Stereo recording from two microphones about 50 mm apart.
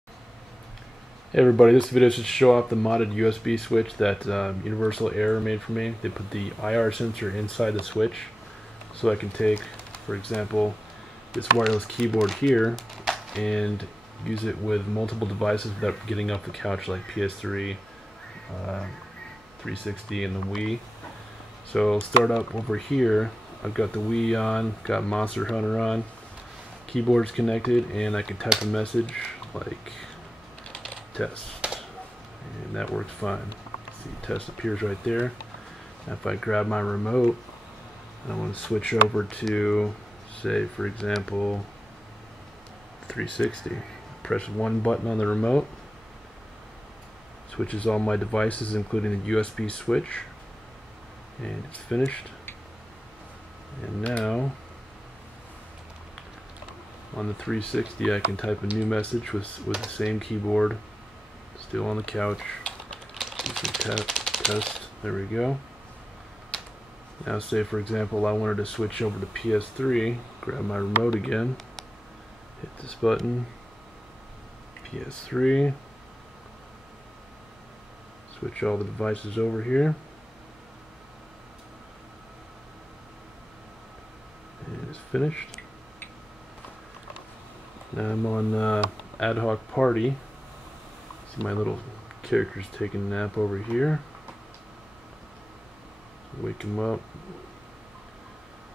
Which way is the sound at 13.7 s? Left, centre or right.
Left.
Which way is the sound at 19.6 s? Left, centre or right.
Centre.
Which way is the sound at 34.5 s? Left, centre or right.
Centre.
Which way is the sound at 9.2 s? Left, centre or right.
Centre.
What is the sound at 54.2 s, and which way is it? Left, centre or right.
Speech, centre.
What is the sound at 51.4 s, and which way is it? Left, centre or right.
Speech, centre.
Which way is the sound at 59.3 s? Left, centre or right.
Left.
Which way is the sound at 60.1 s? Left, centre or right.
Centre.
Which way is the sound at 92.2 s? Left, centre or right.
Centre.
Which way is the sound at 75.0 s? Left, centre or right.
Centre.